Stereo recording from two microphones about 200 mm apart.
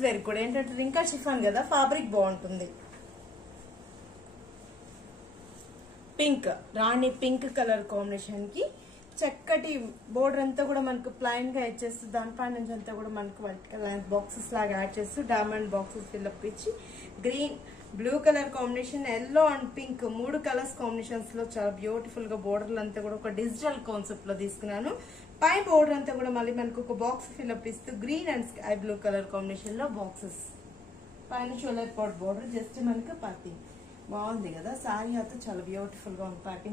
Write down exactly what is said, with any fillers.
Very కూడా ఏంటంటే రింకా chiffon కదా, ఫ్యాబ్రిక్ బాగుంటుంది. పింక్, రాణి పింక్ కలర్ కాంబినేషన్ కి చక్కటి బోర్డర్ అంతా కూడా మనకు ప్లైన్ గా ఇచ్చేస్తూ దానిపైన నుంచి అంతా కూడా మనకు వర్టికల్ బాక్సెస్ లాగా యాడ్ చేస్తూ డైమండ్ బాక్సెస్ ఫిల్అప్ ఇచ్చి green blue colour combination, yellow and pink మూడు కలర్స్ కాంబినేషన్స్ లో చాలా బ్యూటిఫుల్ గా బోర్డర్లు అంతా కూడా ఒక డిజిటల్ కాన్సెప్ట్ లో తీసుకున్నాను. పై బోర్డర్ అంతా కూడా మళ్ళీ మనకు ఒక బాక్స్ ఫిల్అప్ ఇస్తూ green and sky blue colour combination లో బాక్సెస్, పైన షోలర్ పాట్ బోర్డర్, జస్ట్ మనకు పత్తి బాగుంది కదా. సారీ అయితే చాలా బ్యూటిఫుల్ గా ఉంది.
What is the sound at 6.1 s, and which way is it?
A woman's voice, 25° right (ahead or behind).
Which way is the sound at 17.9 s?
5° right (ahead or behind).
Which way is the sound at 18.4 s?
5° right (ahead or behind).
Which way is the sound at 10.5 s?
15° right (ahead or behind).